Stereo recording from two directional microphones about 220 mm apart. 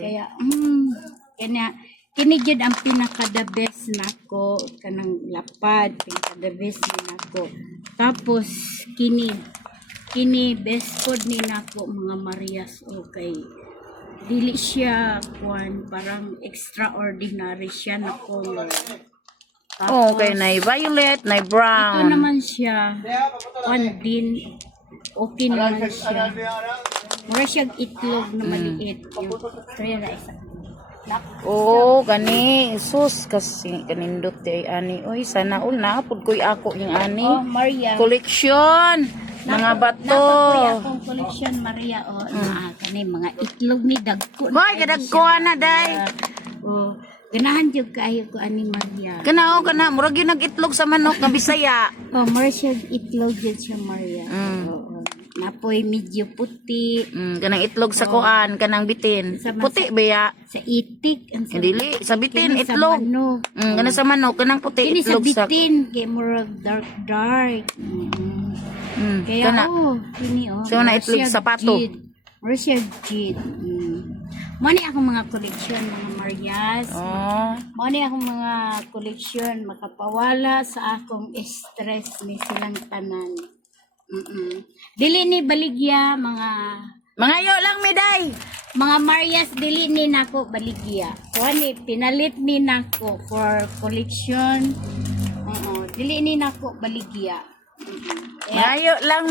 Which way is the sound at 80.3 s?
45° left (ahead or behind).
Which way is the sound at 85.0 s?
45° left (ahead or behind).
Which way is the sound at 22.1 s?
45° left (ahead or behind).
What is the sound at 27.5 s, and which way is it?
Speech, 45° left (ahead or behind).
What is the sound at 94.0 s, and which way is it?
Speech, 40° left (ahead or behind).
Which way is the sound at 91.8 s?
45° left (ahead or behind).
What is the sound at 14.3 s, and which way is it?
Speech, 50° left (ahead or behind).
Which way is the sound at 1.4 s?
40° left (ahead or behind).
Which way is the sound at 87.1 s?
20° left (ahead or behind).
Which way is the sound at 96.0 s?
35° left (ahead or behind).